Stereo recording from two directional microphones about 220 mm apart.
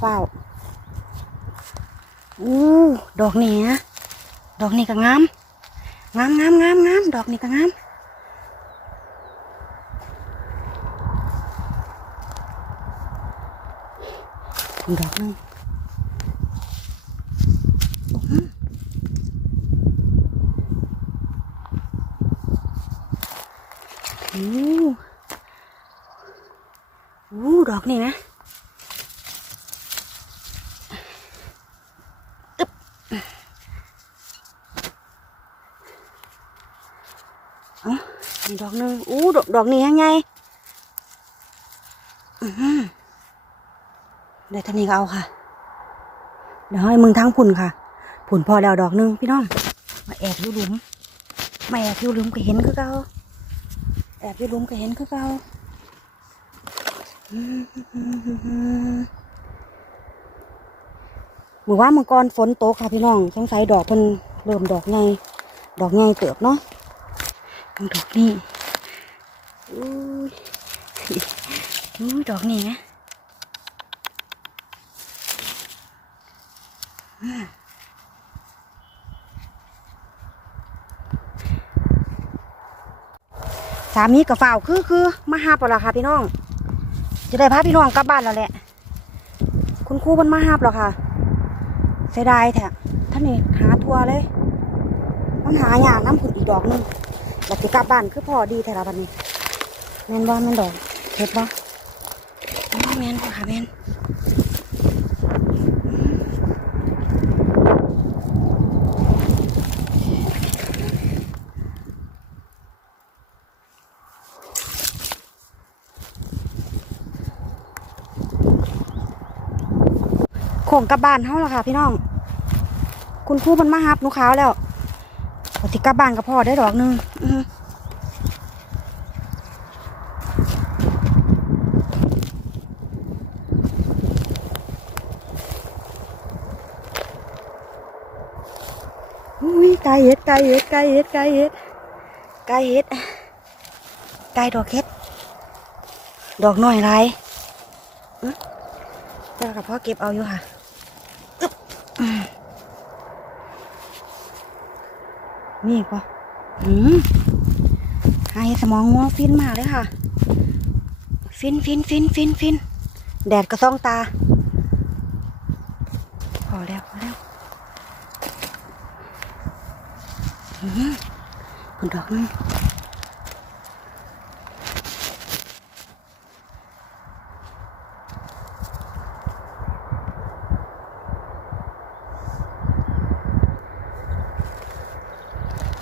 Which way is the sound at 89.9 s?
5° right (ahead or behind).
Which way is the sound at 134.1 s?
5° right (ahead or behind).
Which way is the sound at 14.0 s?
20° right (ahead or behind).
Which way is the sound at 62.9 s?
20° left (ahead or behind).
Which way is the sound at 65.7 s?
15° left (ahead or behind).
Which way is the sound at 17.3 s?
Centre (ahead or behind).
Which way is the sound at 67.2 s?
5° left (ahead or behind).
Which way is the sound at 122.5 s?
5° left (ahead or behind).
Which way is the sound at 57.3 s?
10° left (ahead or behind).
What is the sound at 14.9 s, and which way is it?
Speech, 15° right (ahead or behind).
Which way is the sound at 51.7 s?
10° left (ahead or behind).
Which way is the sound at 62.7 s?
10° left (ahead or behind).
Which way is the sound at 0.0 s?
15° right (ahead or behind).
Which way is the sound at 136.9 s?
5° right (ahead or behind).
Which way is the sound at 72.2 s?
5° right (ahead or behind).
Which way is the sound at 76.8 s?
Centre (ahead or behind).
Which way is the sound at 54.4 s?
10° left (ahead or behind).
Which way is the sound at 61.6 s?
15° left (ahead or behind).